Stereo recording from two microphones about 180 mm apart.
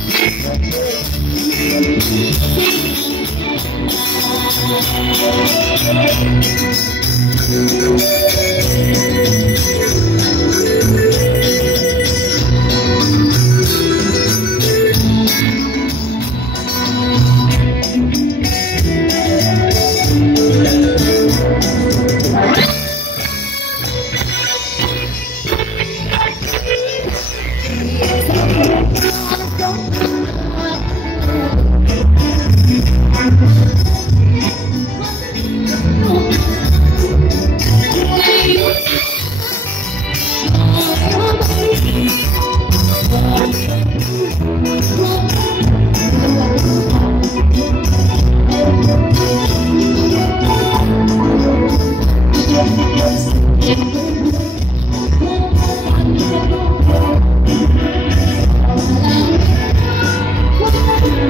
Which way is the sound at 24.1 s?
70° left (ahead or behind).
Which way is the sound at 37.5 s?
55° left (ahead or behind).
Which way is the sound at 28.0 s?
45° left (ahead or behind).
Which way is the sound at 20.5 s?
70° left (ahead or behind).